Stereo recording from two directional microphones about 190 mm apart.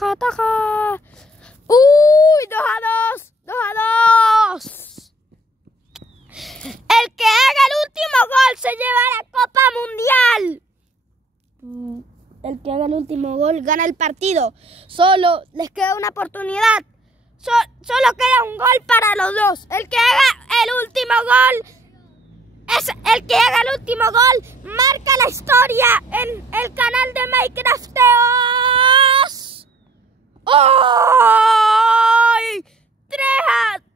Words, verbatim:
taca, taca. ¡Uy! ¡dos a dos! ¡dos a dos! El que haga el último gol se lleva la Copa Mundial. El que haga el último gol gana el partido. Solo les queda una oportunidad. So, solo queda un gol para los dos. El que haga el último gol, es el que haga el último gol, marca la historia en el canal de Minecrafteos. ¡Oh!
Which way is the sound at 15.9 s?
15° left (ahead or behind).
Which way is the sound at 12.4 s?
30° right (ahead or behind).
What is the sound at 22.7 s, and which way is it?
Speech, centre (ahead or behind).